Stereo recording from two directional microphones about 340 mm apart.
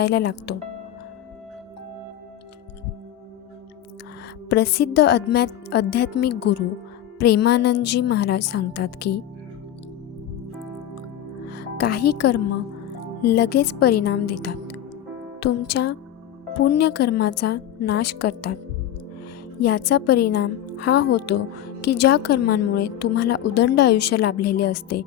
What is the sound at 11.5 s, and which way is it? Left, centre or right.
Music, left.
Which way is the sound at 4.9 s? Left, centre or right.
Left.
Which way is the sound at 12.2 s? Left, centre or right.
Left.